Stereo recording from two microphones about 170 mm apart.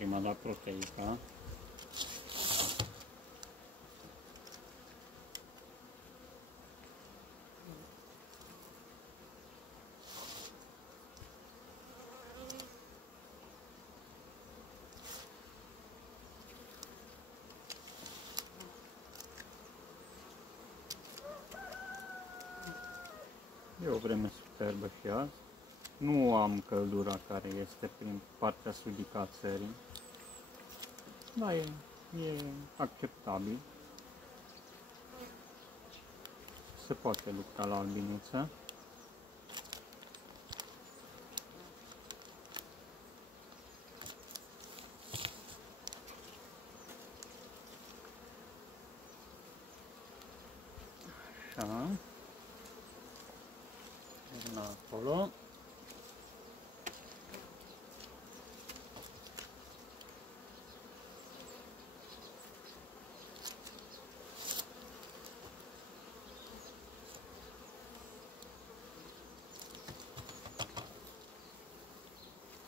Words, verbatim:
Prima da proteica. E o vreme superbă și azi. Nu am căldura care este prin partea sudică a țării, dar e, e acceptabil. Se poate lucra la albinuță. Așa. Una acolo.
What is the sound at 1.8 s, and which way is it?
Insect, 30° right (ahead or behind).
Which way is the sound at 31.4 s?
25° right (ahead or behind).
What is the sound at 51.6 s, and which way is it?
Bee, 5° right (ahead or behind).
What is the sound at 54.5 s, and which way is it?
Bee, 25° right (ahead or behind).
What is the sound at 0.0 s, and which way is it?
Bee, 45° right (ahead or behind).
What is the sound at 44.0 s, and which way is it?
Bee, 25° right (ahead or behind).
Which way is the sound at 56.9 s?
50° right (ahead or behind).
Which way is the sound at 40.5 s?
25° right (ahead or behind).